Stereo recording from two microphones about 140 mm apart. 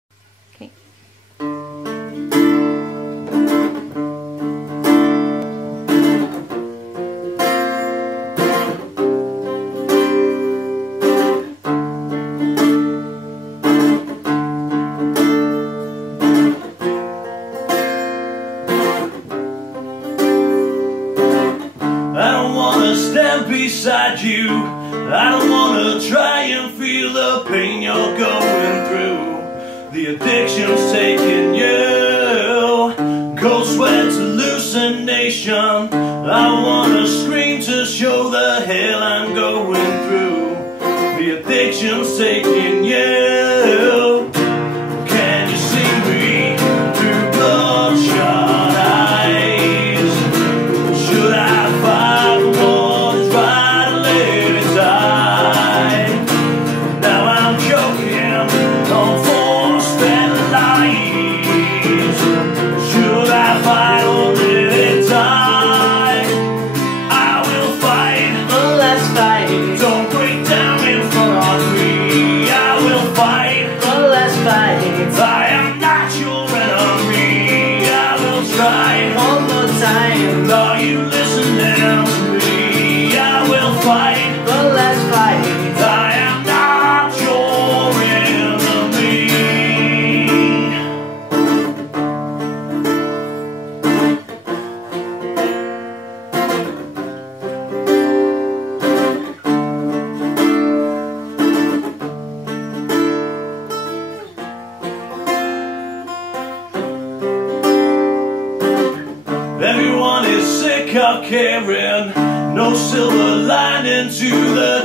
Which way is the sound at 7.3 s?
25° right (ahead or behind).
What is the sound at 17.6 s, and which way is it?
Music, 25° right (ahead or behind).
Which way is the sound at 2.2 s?
20° right (ahead or behind).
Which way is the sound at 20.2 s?
20° right (ahead or behind).